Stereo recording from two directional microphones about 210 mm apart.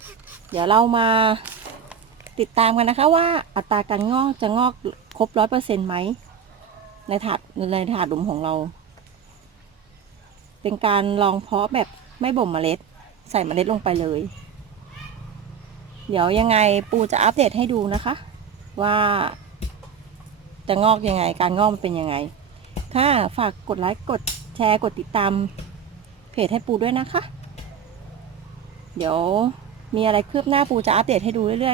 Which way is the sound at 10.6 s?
25° right (ahead or behind).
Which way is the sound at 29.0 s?
25° right (ahead or behind).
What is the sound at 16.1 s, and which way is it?
Speech, 25° right (ahead or behind).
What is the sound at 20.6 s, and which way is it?
Speech, 25° right (ahead or behind).